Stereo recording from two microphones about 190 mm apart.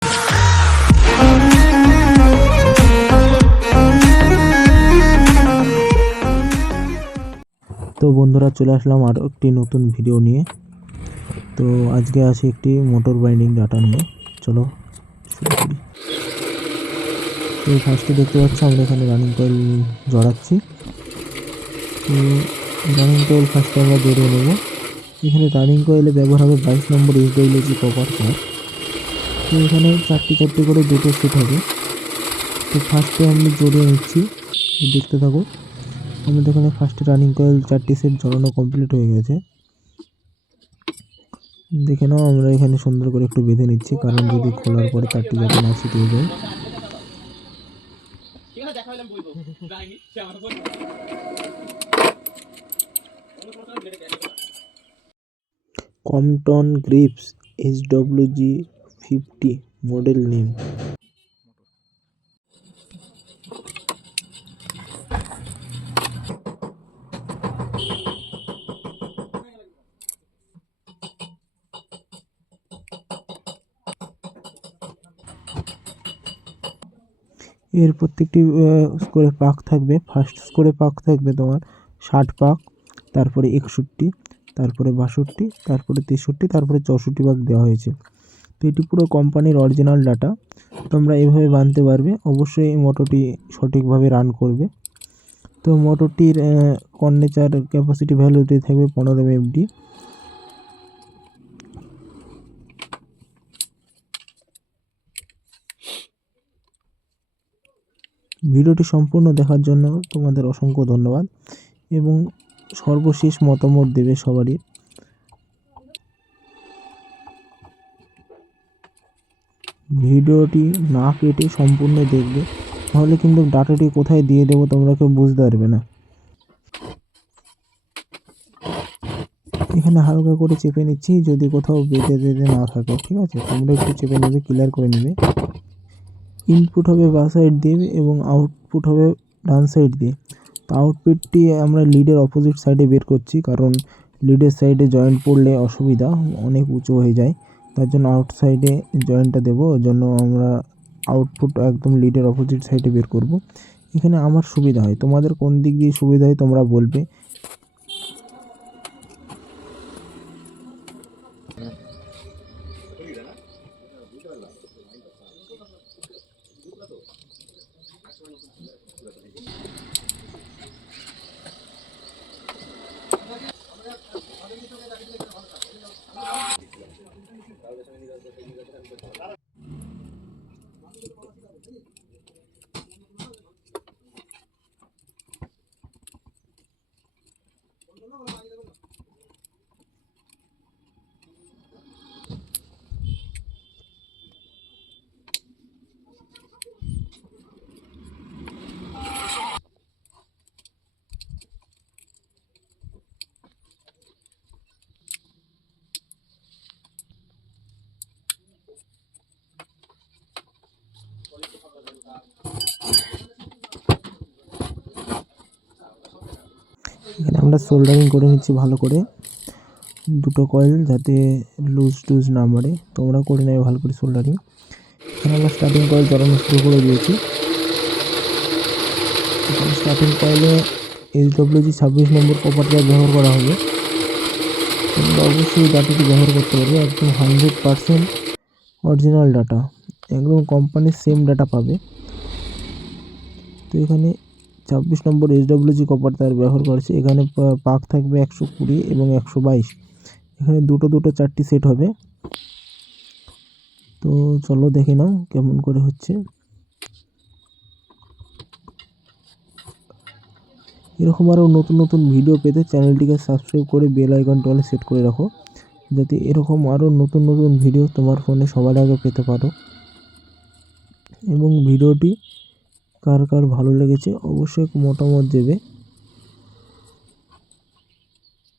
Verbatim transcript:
তো বন্ধুরা চলে আসলাম আরও একটি নতুন ভিডিও নিয়ে। তো আজকে আসি একটি মোটর বাইন্ডিং ডাটা নিয়ে, চলো শুরু করি। তো ফার্স্টে দেখতে পাচ্ছ আমরা এখানে রানিং কয়েল জড়াচ্ছি। তো রানিং কয়েল ফার্স্টে আমরা জড়িয়ে নেব। এখানে রানিং কয়েলে ব্যবহার হবে বাইশ নম্বর এইচ ডব্লিউ কপার তার। তো এখানে চারটি চারটি করে দুটো সেট হবে। তো ফার্স্টে আমি জড়িয়ে নিচ্ছি, দেখতে থাকো। আমাদের এখানে ফার্স্টে রানিং কয়েল চারটি সেট জড়ানো কমপ্লিট হয়ে গেছে। দেখে নাও, আমরা এখানে সুন্দর করে একটু বেঁধে নিচ্ছি, কারণ যদি খোলার পরে তারটি যাতে না ছিটিয়ে যায়। Compton grips H W G fifty model name. এর প্রত্যেকটি স্কোরে পাক থাকবে। ফার্স্ট স্কোরে পাক থাকবে তোমার ষাট পাক, তারপরে একষট্টি, তারপরে বাষট্টি, তারপরে তেষট্টি, তারপরে চৌষট্টি পাক দেওয়া হয়েছে। তো এটি পুরো কোম্পানির অরিজিনাল ডাটা। তোমরা এভাবে বানতে পারবে। অবশ্যই এই মোটরটি সঠিকভাবে রান করবে। তো মোটরটির কন্ডেন্সার ক্যাপাসিটি ভ্যালুটি থাকবে পনেরো এমডি। ভিডিওটি সম্পূর্ণ দেখার জন্য তোমাদের অসংখ্য ধন্যবাদ এবং সর্বশেষ মতামত দেবে সবারই। ভিডিওটি না কেটে সম্পূর্ণ দেখবে, তাহলে কিন্তু ডাটাটি কোথায় দিয়ে দেবো তোমরা কেউ বুঝতে পারবে না। এখানে হালকা করে চেপে নিচ্ছি, যদি কোথাও বেঁধে বেঁধে না থাকে, ঠিক আছে, তোমরা একটু চেপে নেবে, ক্লিয়ার করে নেবে। ইনপুট হবে বা সাইড দিয়ে এবং আউটপুট হবে ডান সাইড দিয়ে। তো আউটপুটটি আমরা লিডের অপোজিট সাইডে বের করছি, কারণ লিডের সাইডে জয়েন্ট পড়লে অসুবিধা, অনেক উঁচু হয়ে যায়, তার জন্য আউট সাইডে জয়েন্টটা দেবো। ওর জন্য আমরা আউটপুট একদম লিডের অপোজিট সাইডে বের করব। এখানে আমার সুবিধা হয়, তোমাদের কোন দিক দিয়ে সুবিধা হয় তোমরা বলবে। এখানে আমরা সোল্ডারিং করে নিচ্ছি ভালো করে দুটো কয়েল, যাতে লুজ টুজ না মারে। তোমরা করে নেবে ভালো করে সোল্ডারিং। এখানে আমরা স্টার্টিং কয়েল জড়ানো শুরু করে দিয়েছি। এখানে স্টার্টিং কয়েলে এইচ ডব্লিউ জি ছাব্বিশ নম্বর কপারটা ব্যবহার করা হবে। তোমরা অবশ্যই ডাটাটি ব্যবহার করতে পারবে, একদম হান্ড্রেড পারসেন্ট অরিজিনাল ডাটা, একদম কোম্পানির সেম ডাটা পাবে। তো এখানে ছাব্বিশ নম্বর এইচ ডব্লিউ জি কপার তার ব্যবহার করেছে। এখানে পাক থাকবে একশো কুড়ি এবং একশো বাইশ। এখানে দুটো দুটো চারটি সেট হবে। তো চলো দেখে নাও কেমন করে হচ্ছে। এরকম আরও নতুন নতুন ভিডিও পেতে চ্যানেলটিকে সাবস্ক্রাইব করে বেল আইকনটা অলে সেট করে রাখো, যাতে এরকম আরও নতুন নতুন ভিডিও তোমার ফোনে সবার আগে পেতে পারো। এবং ভিডিওটি কার কার ভালো লেগেছে অবশ্যই মতামত দেবে।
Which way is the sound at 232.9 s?
15° right (ahead or behind).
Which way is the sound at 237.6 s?
15° right (ahead or behind).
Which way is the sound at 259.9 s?
15° right (ahead or behind).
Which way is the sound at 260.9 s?
15° right (ahead or behind).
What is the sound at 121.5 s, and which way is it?
Speech, 30° right (ahead or behind).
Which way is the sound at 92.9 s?
15° right (ahead or behind).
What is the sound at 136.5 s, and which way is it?
Speech, 15° right (ahead or behind).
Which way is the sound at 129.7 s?
15° right (ahead or behind).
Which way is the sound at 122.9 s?
15° right (ahead or behind).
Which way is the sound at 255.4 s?
15° right (ahead or behind).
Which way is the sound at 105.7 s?
5° left (ahead or behind).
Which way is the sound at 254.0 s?
15° right (ahead or behind).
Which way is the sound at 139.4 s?
15° right (ahead or behind).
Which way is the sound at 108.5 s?
15° right (ahead or behind).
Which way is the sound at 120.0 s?
15° right (ahead or behind).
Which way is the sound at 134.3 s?
15° right (ahead or behind).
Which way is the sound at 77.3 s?
15° right (ahead or behind).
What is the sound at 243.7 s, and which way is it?
Speech, 15° right (ahead or behind).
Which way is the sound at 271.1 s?
15° right (ahead or behind).